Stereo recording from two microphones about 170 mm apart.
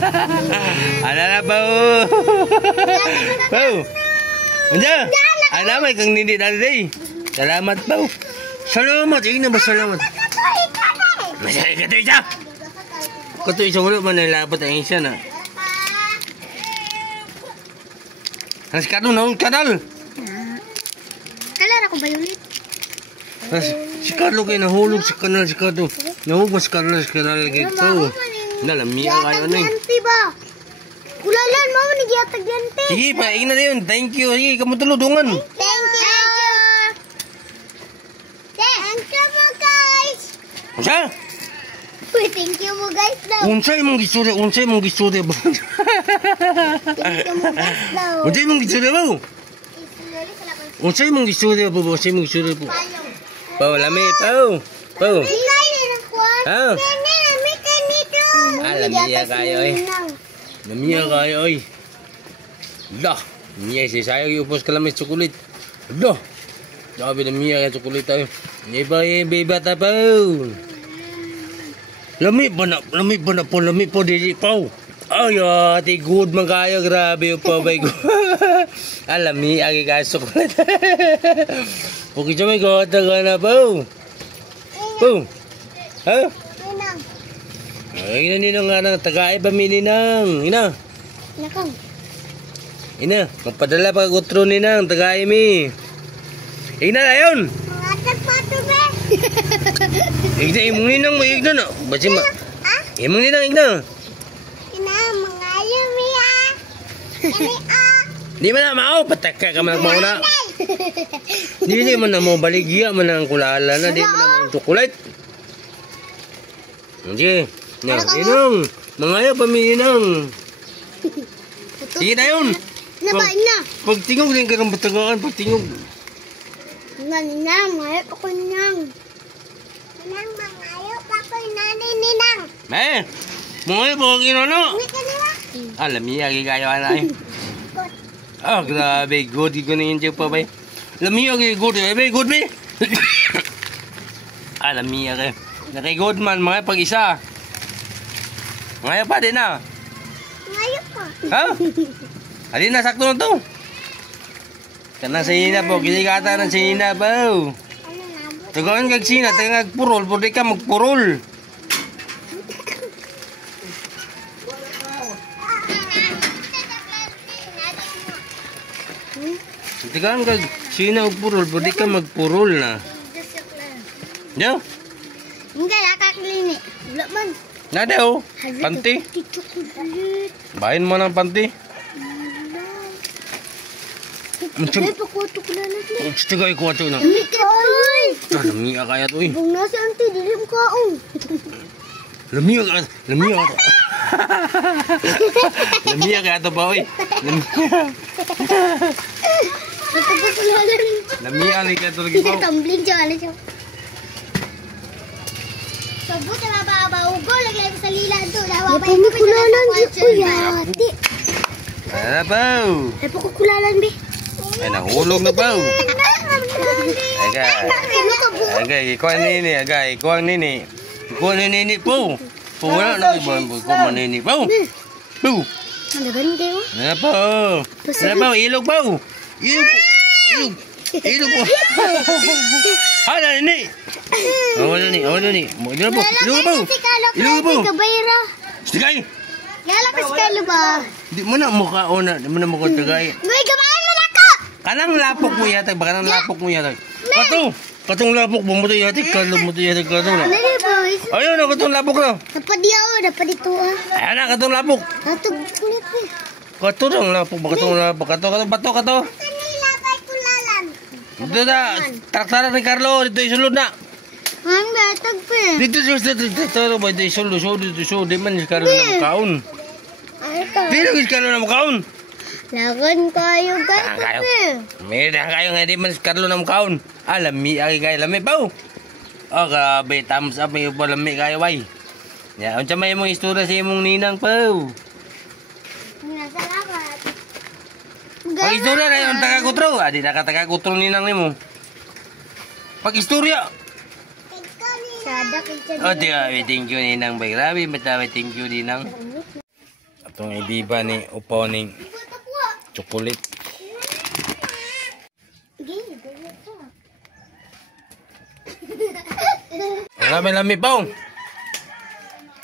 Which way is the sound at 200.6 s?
90° left.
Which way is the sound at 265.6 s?
10° right (ahead or behind).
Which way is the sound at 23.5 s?
15° right (ahead or behind).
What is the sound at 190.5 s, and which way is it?
Speech, 5° left (ahead or behind).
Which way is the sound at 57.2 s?
40° left (ahead or behind).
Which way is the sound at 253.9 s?
10° right (ahead or behind).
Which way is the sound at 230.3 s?
5° right (ahead or behind).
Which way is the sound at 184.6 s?
15° right (ahead or behind).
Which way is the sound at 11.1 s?
15° right (ahead or behind).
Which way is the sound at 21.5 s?
80° left.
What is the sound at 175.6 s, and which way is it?
A child's voice, 70° left (ahead or behind).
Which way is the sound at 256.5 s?
10° right (ahead or behind).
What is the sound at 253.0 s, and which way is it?
Speech, 50° left (ahead or behind).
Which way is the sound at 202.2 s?
90° left.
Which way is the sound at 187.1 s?
90° left.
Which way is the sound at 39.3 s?
30° left (ahead or behind).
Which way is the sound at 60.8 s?
35° right (ahead or behind).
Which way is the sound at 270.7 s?
10° right (ahead or behind).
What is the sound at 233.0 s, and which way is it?
Speech, 5° right (ahead or behind).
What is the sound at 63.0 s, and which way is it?
Speech, 35° right (ahead or behind).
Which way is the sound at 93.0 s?
20° right (ahead or behind).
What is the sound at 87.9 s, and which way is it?
Speech, 20° right (ahead or behind).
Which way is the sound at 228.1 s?
5° right (ahead or behind).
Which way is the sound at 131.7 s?
20° left (ahead or behind).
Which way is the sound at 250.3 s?
15° left (ahead or behind).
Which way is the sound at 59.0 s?
35° right (ahead or behind).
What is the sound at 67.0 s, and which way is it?
Speech, 30° right (ahead or behind).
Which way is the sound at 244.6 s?
15° right (ahead or behind).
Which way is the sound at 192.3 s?
20° right (ahead or behind).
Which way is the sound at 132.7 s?
Centre (ahead or behind).